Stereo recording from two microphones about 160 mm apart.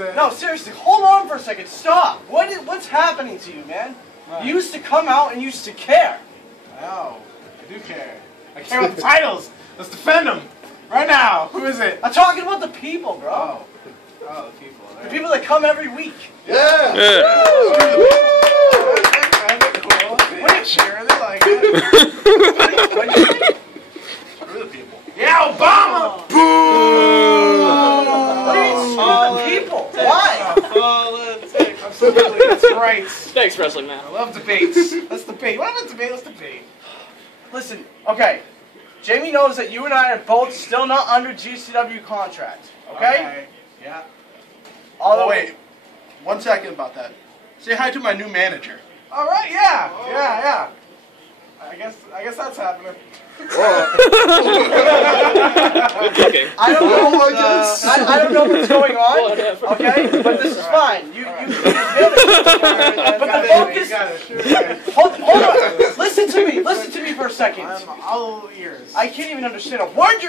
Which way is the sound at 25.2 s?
5° right (ahead or behind).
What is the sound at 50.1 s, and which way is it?
Speech, 5° right (ahead or behind).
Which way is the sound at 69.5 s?
15° left (ahead or behind).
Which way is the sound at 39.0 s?
15° left (ahead or behind).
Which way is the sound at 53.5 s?
15° left (ahead or behind).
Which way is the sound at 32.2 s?
15° left (ahead or behind).